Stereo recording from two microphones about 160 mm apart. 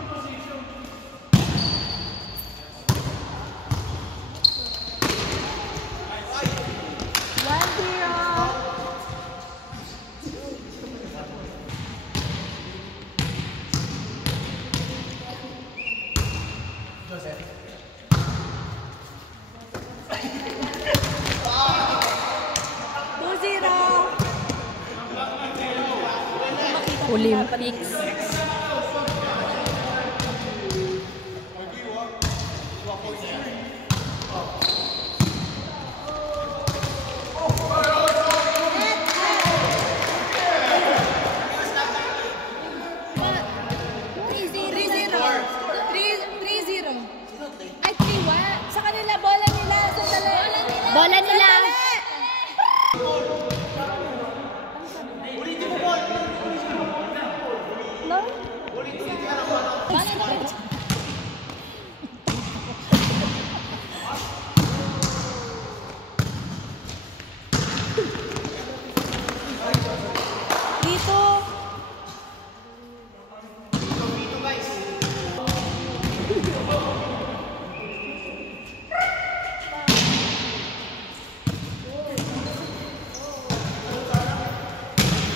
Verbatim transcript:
Olympics. Bola nila. No? Dito.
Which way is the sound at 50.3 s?
70° right (ahead or behind).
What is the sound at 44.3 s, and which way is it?
Crowd, 65° right (ahead or behind).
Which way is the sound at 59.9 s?
55° right (ahead or behind).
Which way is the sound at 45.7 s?
60° right (ahead or behind).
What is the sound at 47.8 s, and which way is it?
Basketball bounce, 55° right (ahead or behind).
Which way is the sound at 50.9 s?
45° right (ahead or behind).